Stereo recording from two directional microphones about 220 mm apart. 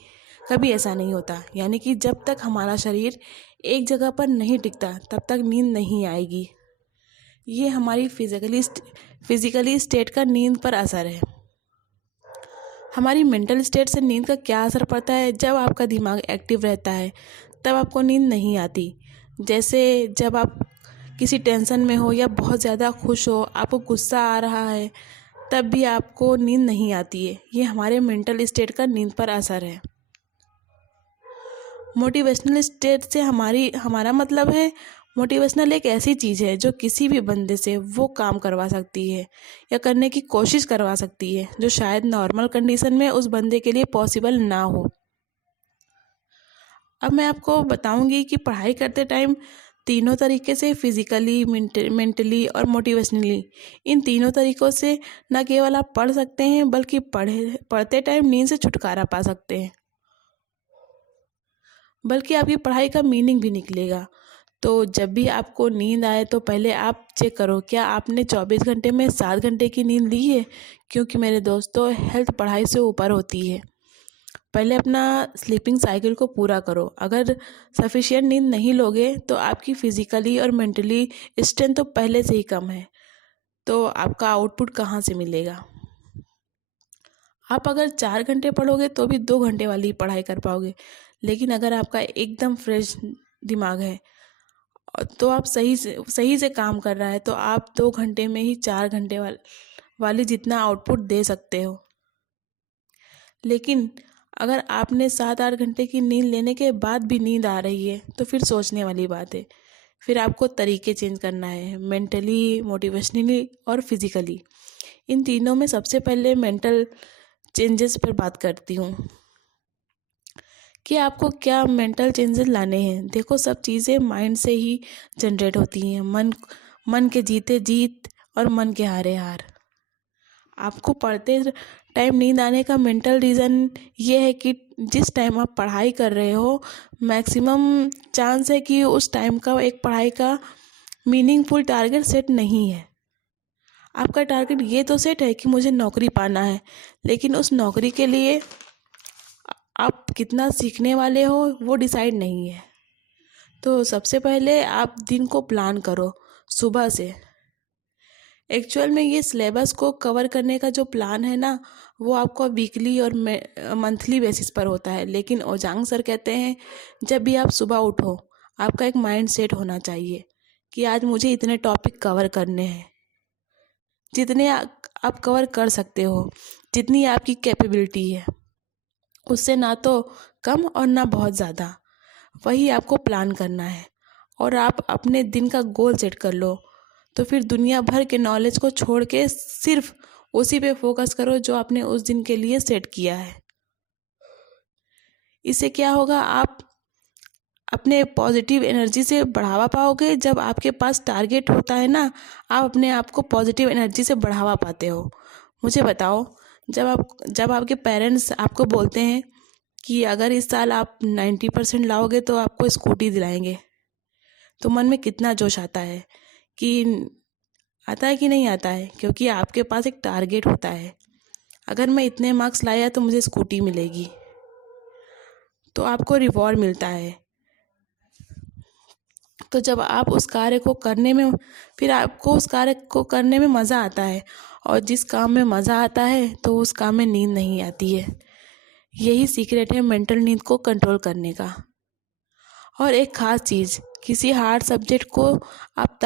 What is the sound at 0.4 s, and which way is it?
A woman's voice, 45° right (ahead or behind).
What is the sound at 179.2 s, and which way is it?
Speech, 45° right (ahead or behind).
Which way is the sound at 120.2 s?
45° right (ahead or behind).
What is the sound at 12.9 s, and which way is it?
A woman's voice, 40° right (ahead or behind).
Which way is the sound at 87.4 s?
45° right (ahead or behind).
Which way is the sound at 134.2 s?
45° right (ahead or behind).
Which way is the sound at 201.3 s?
45° right (ahead or behind).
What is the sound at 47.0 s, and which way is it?
Speech, 45° right (ahead or behind).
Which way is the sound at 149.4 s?
45° right (ahead or behind).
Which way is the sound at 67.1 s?
40° right (ahead or behind).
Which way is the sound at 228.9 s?
40° right (ahead or behind).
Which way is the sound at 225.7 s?
45° right (ahead or behind).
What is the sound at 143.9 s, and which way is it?
Speech, 40° right (ahead or behind).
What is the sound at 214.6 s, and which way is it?
Speech, 40° right (ahead or behind).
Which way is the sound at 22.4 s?
40° right (ahead or behind).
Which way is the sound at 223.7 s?
45° right (ahead or behind).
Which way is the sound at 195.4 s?
45° right (ahead or behind).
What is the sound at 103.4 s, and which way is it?
A woman's voice, 45° right (ahead or behind).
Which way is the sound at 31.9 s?
40° right (ahead or behind).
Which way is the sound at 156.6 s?
40° right (ahead or behind).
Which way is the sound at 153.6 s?
35° right (ahead or behind).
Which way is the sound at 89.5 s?
45° right (ahead or behind).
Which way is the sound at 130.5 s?
45° right (ahead or behind).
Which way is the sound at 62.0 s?
40° right (ahead or behind).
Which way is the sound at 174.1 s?
45° right (ahead or behind).